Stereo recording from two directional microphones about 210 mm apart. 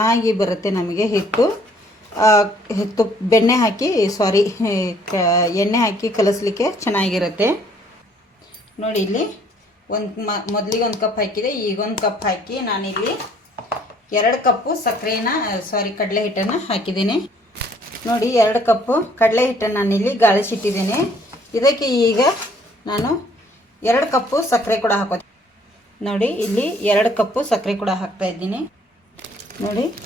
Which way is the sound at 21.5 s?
15° left (ahead or behind).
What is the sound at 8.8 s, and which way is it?
Speech, 35° left (ahead or behind).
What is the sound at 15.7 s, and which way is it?
A woman's voice, 40° left (ahead or behind).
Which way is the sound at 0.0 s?
15° left (ahead or behind).